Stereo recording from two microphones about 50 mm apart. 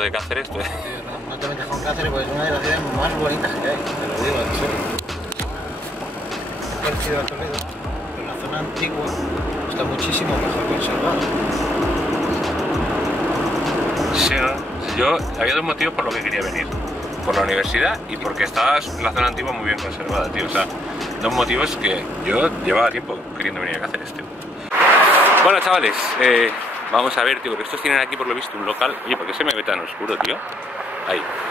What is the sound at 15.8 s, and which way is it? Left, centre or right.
Music, centre.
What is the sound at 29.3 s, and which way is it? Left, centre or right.
Speech, centre.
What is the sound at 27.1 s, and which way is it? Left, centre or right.
Speech, centre.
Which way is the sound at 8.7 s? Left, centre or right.
Centre.